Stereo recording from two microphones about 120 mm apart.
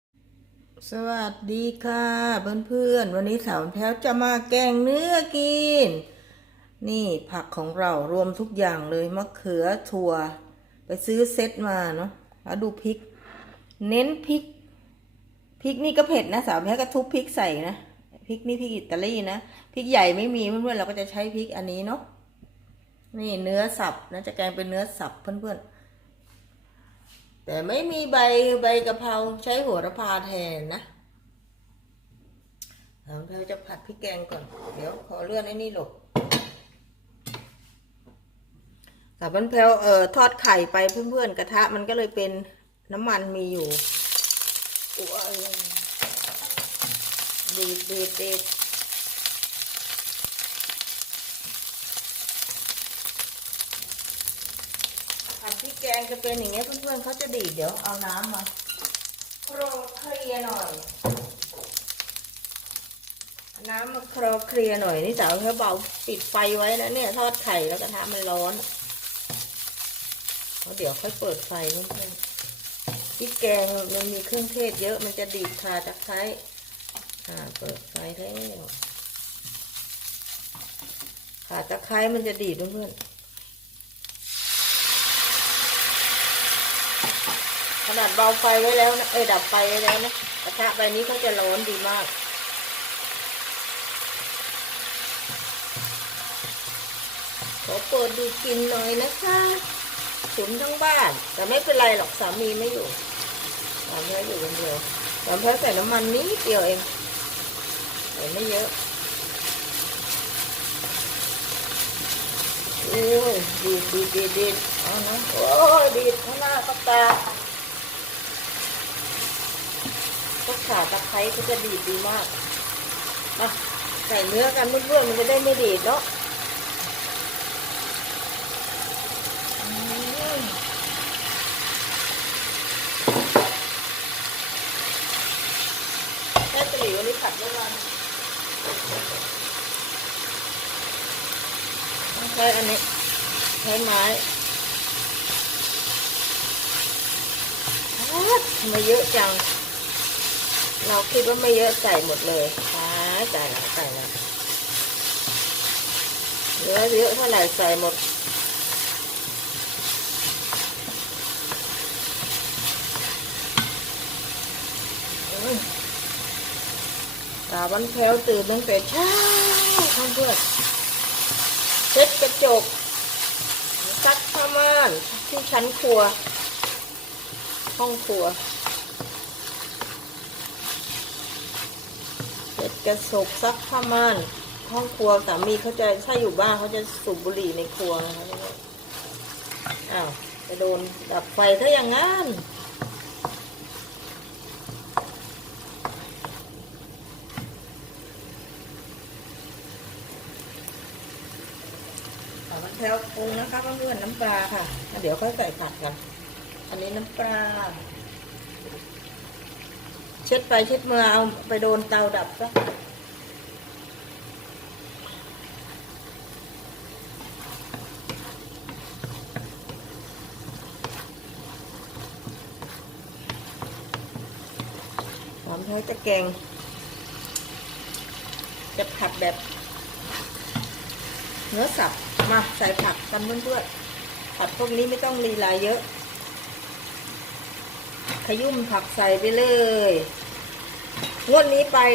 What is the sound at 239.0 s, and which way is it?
Speech, 90° left.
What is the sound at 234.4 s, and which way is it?
Speech, 65° left (ahead or behind).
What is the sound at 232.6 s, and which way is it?
Speech, 90° left.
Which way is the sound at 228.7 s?
90° left.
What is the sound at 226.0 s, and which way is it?
Speech, 65° left (ahead or behind).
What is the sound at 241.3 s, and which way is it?
Speech, 90° left.